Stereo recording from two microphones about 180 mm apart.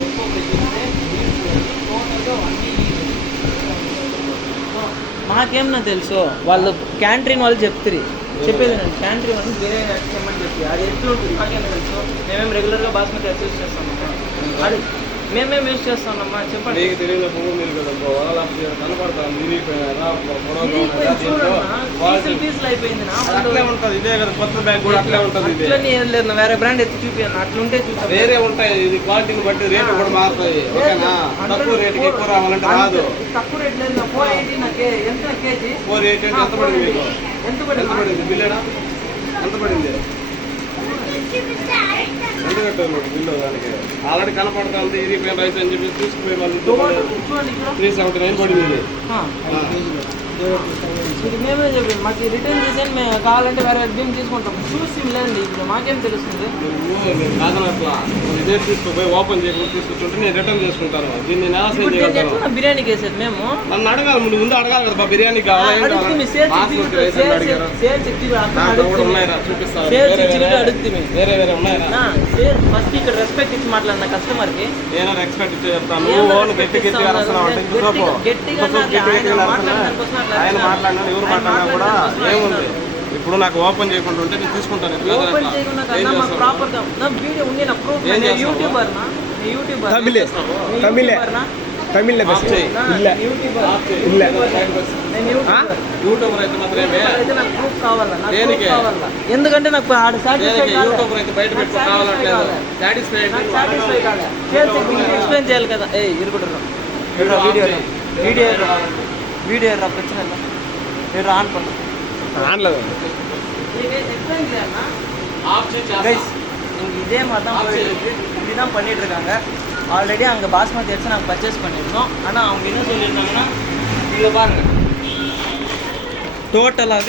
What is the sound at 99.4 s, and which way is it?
Speech, 5° left (ahead or behind).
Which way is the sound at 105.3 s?
Centre (ahead or behind).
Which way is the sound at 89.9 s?
85° left.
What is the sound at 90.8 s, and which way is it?
Speech, 75° left (ahead or behind).